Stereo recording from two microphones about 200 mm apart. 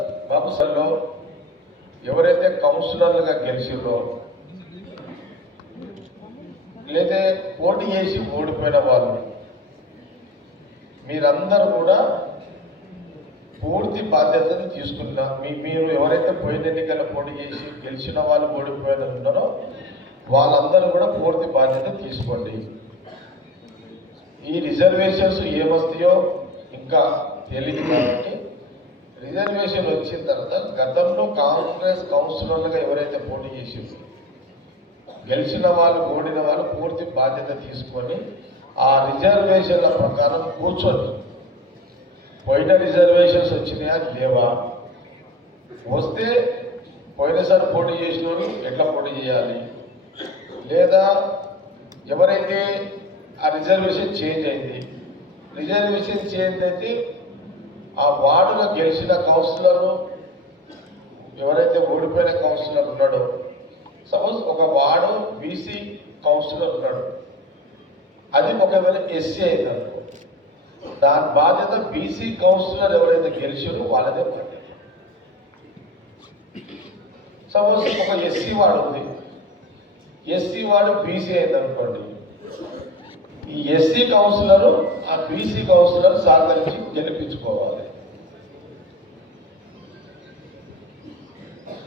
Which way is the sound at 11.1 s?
60° right (ahead or behind).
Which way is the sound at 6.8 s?
60° right (ahead or behind).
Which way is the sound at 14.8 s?
60° right (ahead or behind).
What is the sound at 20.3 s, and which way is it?
A man's voice, 65° right (ahead or behind).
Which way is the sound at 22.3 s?
45° right (ahead or behind).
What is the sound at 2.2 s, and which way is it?
A man's voice, 65° right (ahead or behind).